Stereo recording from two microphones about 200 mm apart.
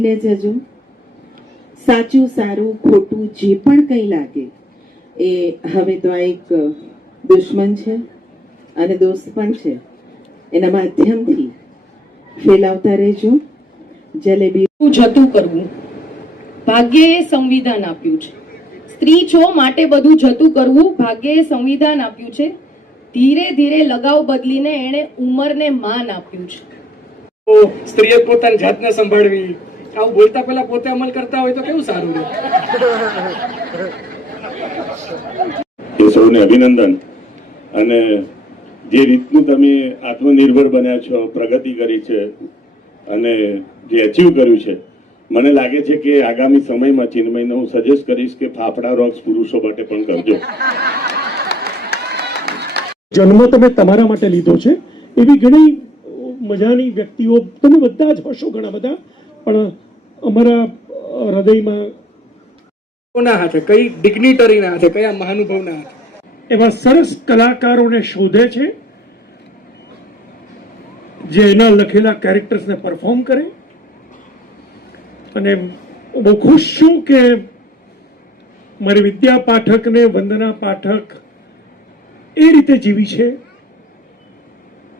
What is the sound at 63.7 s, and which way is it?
Speech, 45° left (ahead or behind).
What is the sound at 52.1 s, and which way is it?
Music, 55° right (ahead or behind).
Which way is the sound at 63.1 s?
45° left (ahead or behind).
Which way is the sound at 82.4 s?
55° left (ahead or behind).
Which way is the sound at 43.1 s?
35° left (ahead or behind).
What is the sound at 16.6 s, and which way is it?
A woman's voice, 40° left (ahead or behind).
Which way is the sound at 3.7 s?
35° right (ahead or behind).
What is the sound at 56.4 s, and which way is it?
A woman's voice, 20° left (ahead or behind).